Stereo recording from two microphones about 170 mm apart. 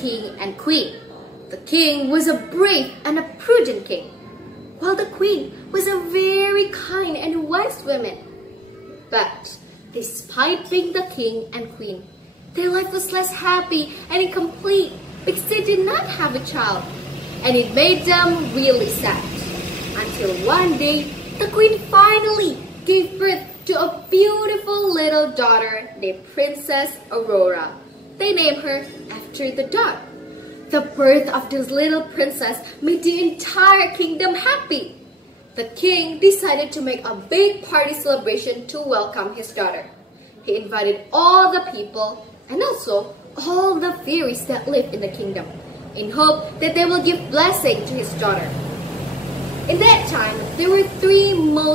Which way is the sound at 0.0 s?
20° left (ahead or behind).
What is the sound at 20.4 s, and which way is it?
A woman's voice, 20° left (ahead or behind).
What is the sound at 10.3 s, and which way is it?
A woman's voice, 20° left (ahead or behind).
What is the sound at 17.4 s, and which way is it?
A woman's voice, 20° left (ahead or behind).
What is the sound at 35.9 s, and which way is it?
A woman's voice, 20° left (ahead or behind).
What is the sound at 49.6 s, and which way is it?
A woman's voice, 20° left (ahead or behind).